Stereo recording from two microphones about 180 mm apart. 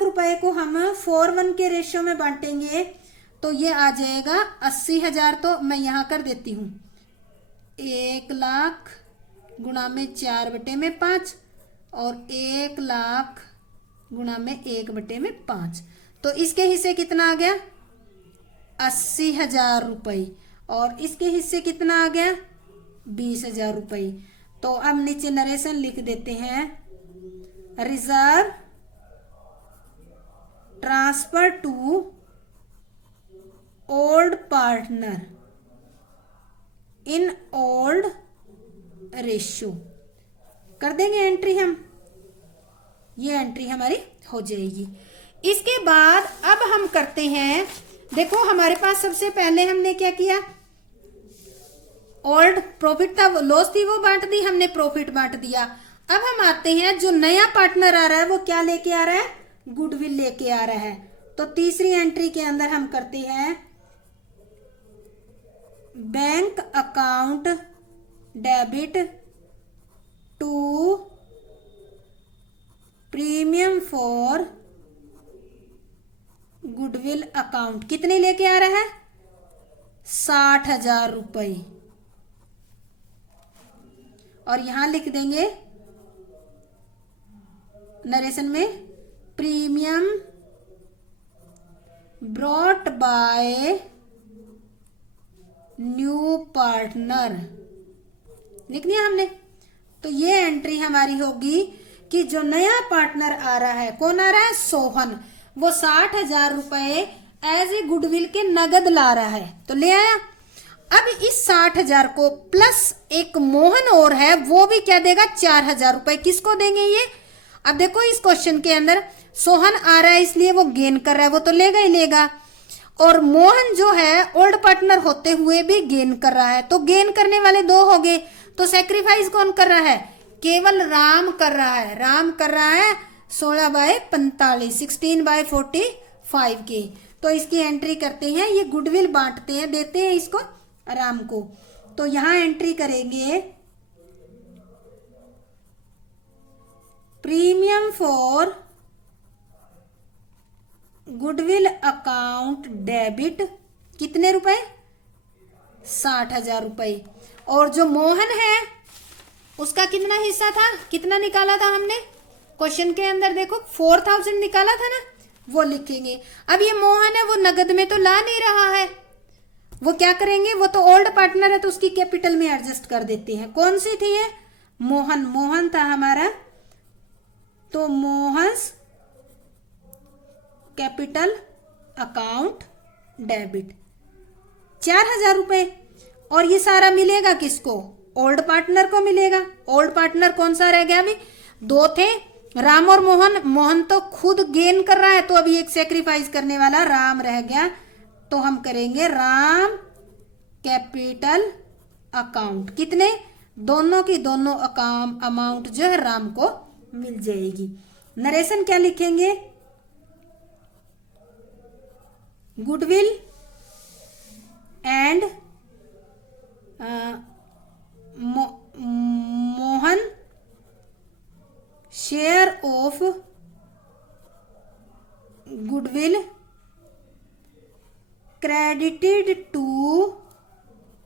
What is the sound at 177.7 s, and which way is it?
A woman's voice, 60° right (ahead or behind).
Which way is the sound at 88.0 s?
60° right (ahead or behind).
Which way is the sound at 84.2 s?
60° right (ahead or behind).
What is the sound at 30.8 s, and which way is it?
A woman's voice, 60° right (ahead or behind).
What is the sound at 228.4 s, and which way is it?
Speech, 55° right (ahead or behind).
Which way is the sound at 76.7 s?
60° right (ahead or behind).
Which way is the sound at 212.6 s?
60° right (ahead or behind).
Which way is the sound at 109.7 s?
55° right (ahead or behind).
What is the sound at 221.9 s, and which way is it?
Speech, 55° right (ahead or behind).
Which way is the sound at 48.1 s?
40° right (ahead or behind).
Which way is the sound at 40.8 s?
60° right (ahead or behind).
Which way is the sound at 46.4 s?
40° right (ahead or behind).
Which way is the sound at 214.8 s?
60° right (ahead or behind).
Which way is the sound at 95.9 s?
65° right (ahead or behind).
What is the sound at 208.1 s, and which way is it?
Speech, 60° right (ahead or behind).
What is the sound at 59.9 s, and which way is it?
A woman's voice, 65° right (ahead or behind).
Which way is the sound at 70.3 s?
60° right (ahead or behind).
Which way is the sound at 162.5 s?
40° right (ahead or behind).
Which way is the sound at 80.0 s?
60° right (ahead or behind).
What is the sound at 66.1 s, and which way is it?
A woman's voice, 60° right (ahead or behind).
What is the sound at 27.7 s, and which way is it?
A woman's voice, 60° right (ahead or behind).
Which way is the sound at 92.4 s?
60° right (ahead or behind).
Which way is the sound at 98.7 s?
60° right (ahead or behind).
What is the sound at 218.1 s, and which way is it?
Humming, 60° right (ahead or behind).